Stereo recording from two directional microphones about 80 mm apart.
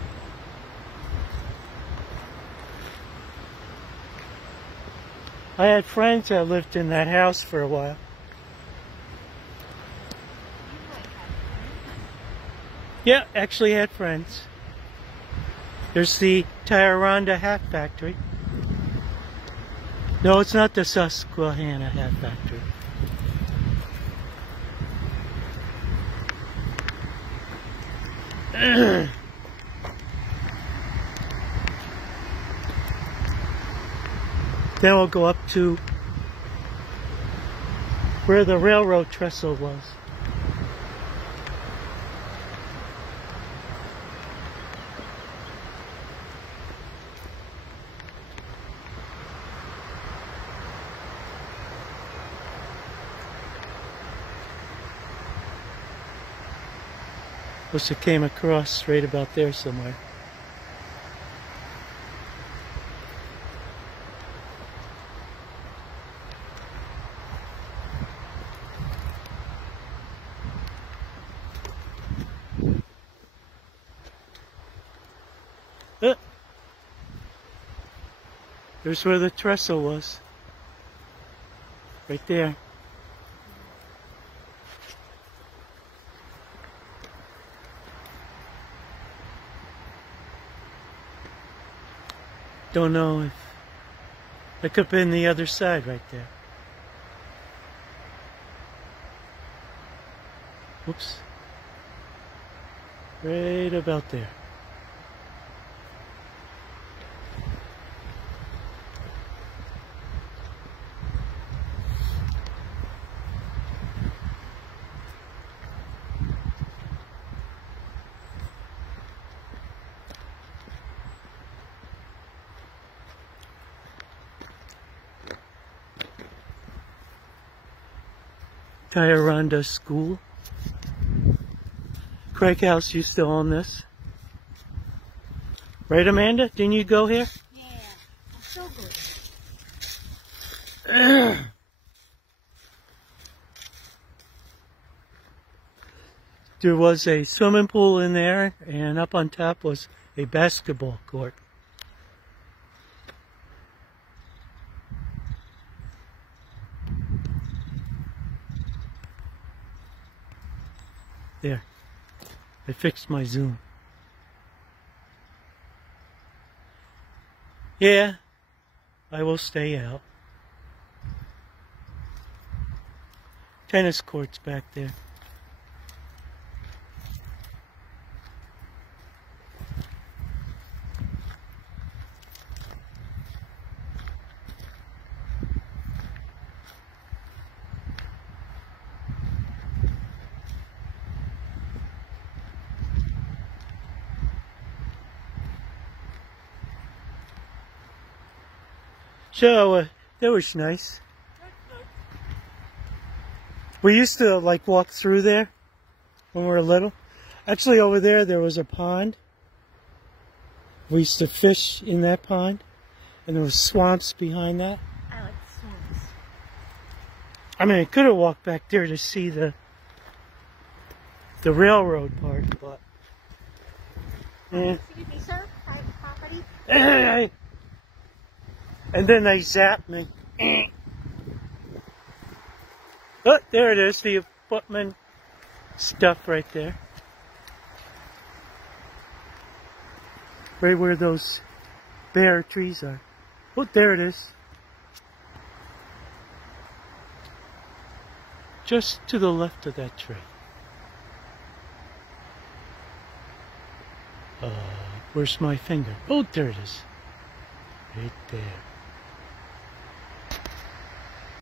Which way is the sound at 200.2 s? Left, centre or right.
Left.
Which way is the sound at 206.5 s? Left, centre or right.
Left.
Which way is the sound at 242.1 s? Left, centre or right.
Left.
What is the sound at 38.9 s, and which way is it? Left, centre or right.
Speech, centre.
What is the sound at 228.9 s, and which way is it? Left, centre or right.
Speech, left.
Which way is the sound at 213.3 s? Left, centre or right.
Left.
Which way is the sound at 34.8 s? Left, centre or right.
Left.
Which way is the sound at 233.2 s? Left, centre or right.
Left.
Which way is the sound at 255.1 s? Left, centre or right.
Centre.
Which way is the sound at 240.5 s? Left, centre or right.
Left.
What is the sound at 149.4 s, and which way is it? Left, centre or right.
Speech, centre.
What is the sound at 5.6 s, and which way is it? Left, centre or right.
Speech, centre.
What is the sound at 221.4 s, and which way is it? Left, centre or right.
Speech, centre.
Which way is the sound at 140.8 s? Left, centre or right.
Left.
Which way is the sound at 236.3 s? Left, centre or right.
Centre.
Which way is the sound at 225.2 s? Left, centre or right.
Left.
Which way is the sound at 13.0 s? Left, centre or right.
Centre.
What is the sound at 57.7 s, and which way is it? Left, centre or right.
Speech, centre.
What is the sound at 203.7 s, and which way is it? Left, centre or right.
Speech, left.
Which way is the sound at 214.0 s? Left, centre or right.
Left.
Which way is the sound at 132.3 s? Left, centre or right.
Centre.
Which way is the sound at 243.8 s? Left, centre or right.
Left.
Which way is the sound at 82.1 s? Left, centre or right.
Right.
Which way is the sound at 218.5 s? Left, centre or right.
Centre.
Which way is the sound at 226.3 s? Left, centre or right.
Left.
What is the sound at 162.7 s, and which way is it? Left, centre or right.
Speech, centre.